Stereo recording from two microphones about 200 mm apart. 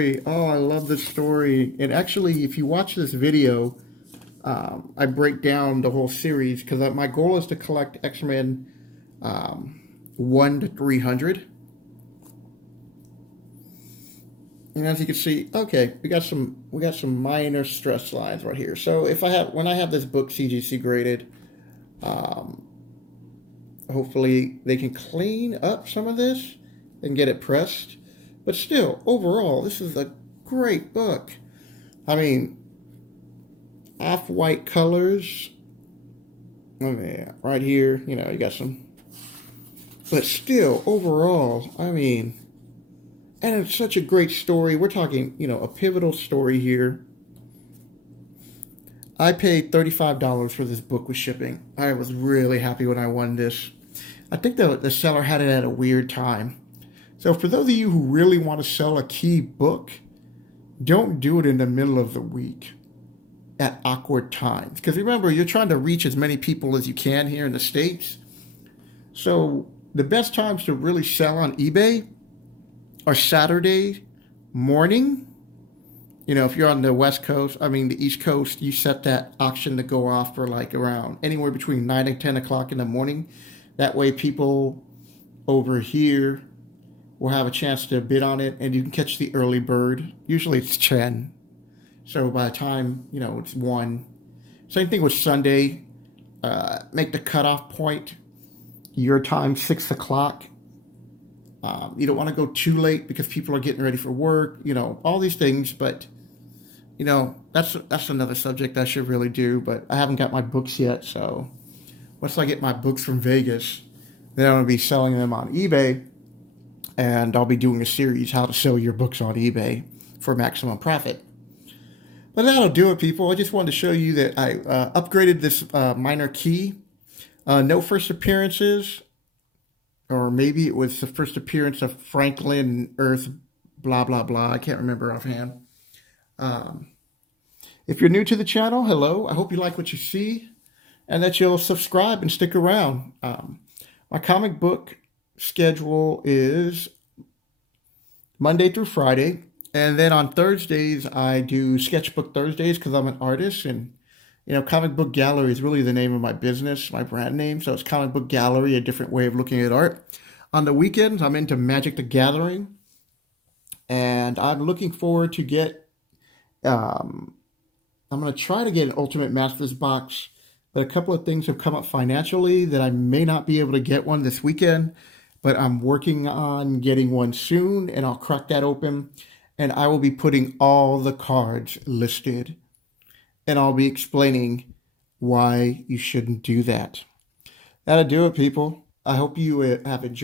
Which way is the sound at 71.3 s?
45° left (ahead or behind).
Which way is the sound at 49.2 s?
45° left (ahead or behind).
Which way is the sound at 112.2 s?
50° left (ahead or behind).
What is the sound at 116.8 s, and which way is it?
Speech, 35° left (ahead or behind).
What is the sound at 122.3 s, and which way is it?
Speech, 40° left (ahead or behind).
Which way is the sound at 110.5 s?
20° left (ahead or behind).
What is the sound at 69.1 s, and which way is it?
Speech, 40° left (ahead or behind).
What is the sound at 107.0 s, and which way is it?
A man's voice, 60° left (ahead or behind).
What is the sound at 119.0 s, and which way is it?
Speech, 35° left (ahead or behind).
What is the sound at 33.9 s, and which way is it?
Speech, 40° left (ahead or behind).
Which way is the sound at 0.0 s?
50° left (ahead or behind).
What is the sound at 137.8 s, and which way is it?
Speech, 10° left (ahead or behind).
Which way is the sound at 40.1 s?
35° left (ahead or behind).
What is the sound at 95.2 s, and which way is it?
Speech, 40° left (ahead or behind).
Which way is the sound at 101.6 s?
40° left (ahead or behind).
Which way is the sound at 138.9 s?
30° left (ahead or behind).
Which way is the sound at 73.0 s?
55° left (ahead or behind).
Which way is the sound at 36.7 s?
35° left (ahead or behind).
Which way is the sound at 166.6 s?
15° left (ahead or behind).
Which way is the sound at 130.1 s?
40° left (ahead or behind).